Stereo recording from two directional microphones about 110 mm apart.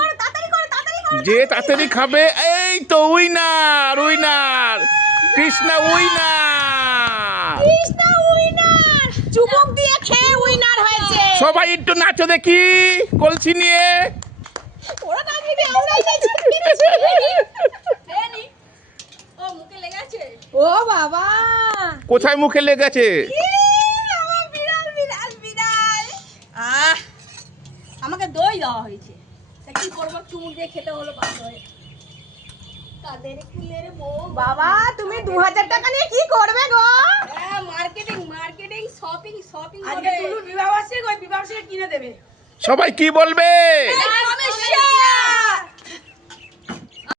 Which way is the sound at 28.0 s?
5° left (ahead or behind).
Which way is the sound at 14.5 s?
40° right (ahead or behind).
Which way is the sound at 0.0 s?
30° right (ahead or behind).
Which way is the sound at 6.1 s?
20° right (ahead or behind).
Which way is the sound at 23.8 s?
25° left (ahead or behind).